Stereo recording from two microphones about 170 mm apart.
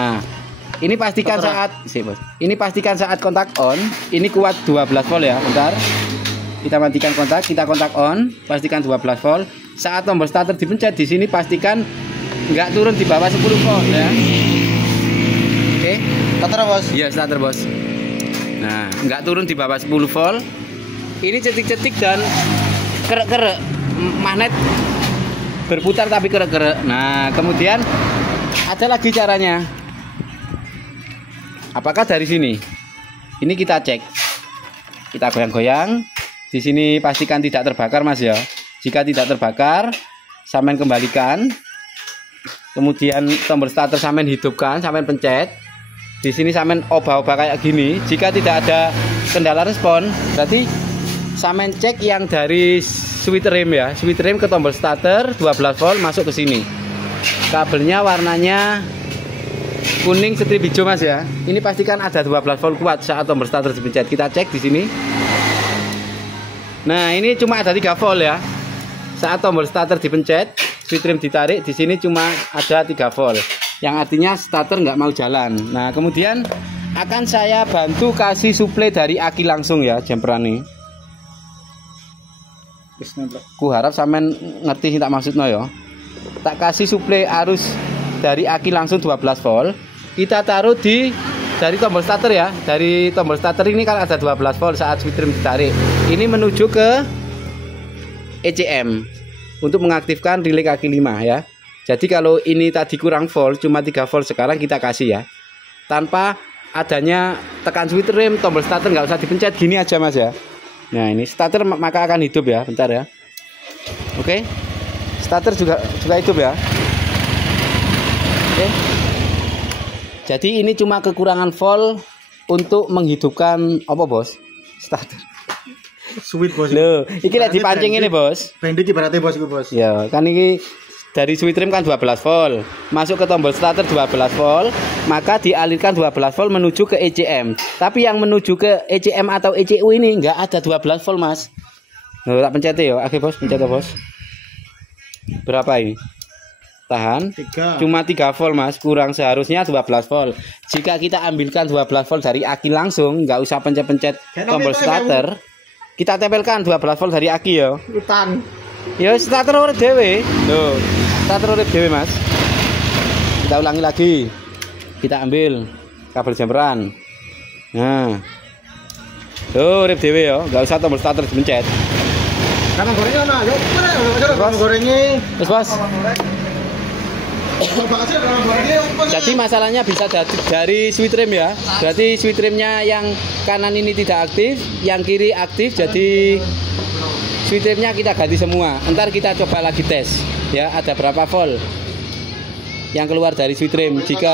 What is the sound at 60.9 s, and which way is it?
Speech, 20° left (ahead or behind).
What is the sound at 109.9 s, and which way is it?
Speech, 20° left (ahead or behind).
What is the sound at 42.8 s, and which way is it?
Speech, 10° left (ahead or behind).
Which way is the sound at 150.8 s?
40° left (ahead or behind).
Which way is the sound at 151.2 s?
35° left (ahead or behind).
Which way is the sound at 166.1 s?
10° left (ahead or behind).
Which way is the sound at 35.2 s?
Centre (ahead or behind).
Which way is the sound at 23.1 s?
5° right (ahead or behind).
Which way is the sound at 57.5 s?
5° left (ahead or behind).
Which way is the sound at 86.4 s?
10° left (ahead or behind).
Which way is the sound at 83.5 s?
20° left (ahead or behind).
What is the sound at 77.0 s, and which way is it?
Speech, 40° left (ahead or behind).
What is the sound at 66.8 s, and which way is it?
Speech, 5° left (ahead or behind).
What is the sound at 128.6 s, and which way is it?
Speech, 65° right (ahead or behind).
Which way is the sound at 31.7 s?
20° left (ahead or behind).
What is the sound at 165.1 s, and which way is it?
Speech, 45° left (ahead or behind).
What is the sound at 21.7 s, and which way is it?
Speech, 15° left (ahead or behind).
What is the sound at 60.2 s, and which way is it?
Speech, centre (ahead or behind).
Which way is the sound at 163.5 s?
25° left (ahead or behind).